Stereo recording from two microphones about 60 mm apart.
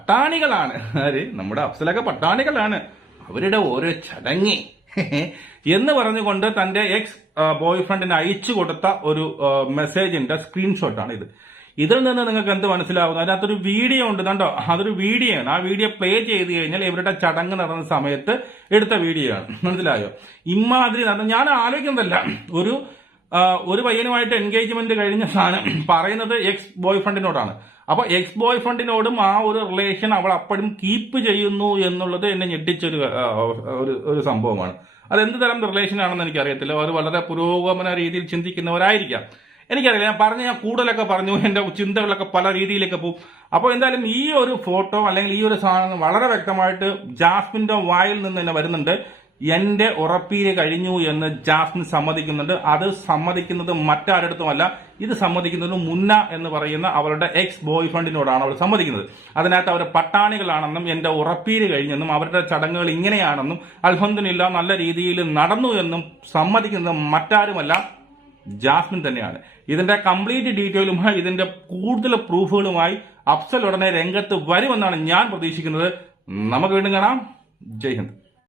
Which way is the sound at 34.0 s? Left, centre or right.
Right.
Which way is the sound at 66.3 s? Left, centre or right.
Right.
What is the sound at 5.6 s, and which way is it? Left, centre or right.
A man's voice, right.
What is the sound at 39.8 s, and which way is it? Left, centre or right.
A man's voice, right.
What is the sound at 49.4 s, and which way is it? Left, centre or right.
Speech, right.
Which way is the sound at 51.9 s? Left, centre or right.
Right.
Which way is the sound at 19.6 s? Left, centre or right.
Right.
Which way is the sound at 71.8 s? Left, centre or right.
Right.